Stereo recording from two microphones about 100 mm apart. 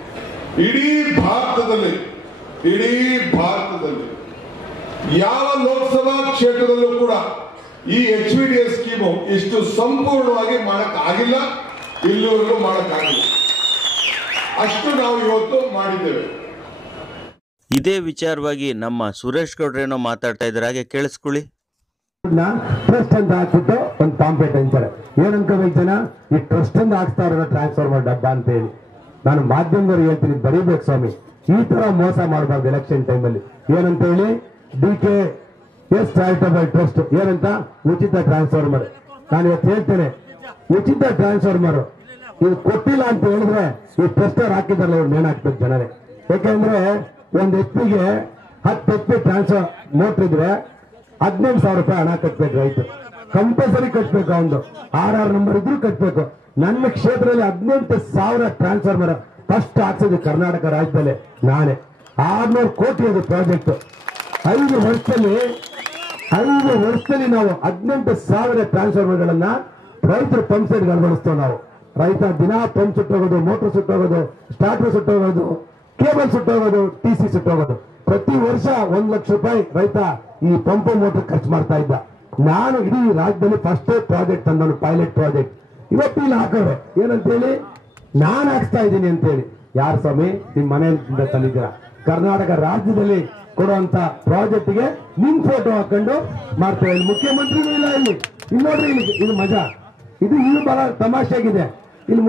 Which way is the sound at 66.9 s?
30° right (ahead or behind).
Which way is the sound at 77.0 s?
35° right (ahead or behind).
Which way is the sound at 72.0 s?
35° right (ahead or behind).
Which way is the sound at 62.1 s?
20° right (ahead or behind).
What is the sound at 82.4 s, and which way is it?
A man's voice, 30° right (ahead or behind).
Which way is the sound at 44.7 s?
30° right (ahead or behind).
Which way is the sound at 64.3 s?
45° right (ahead or behind).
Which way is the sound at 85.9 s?
40° right (ahead or behind).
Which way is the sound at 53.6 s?
25° right (ahead or behind).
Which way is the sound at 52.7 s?
55° right (ahead or behind).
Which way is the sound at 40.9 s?
45° right (ahead or behind).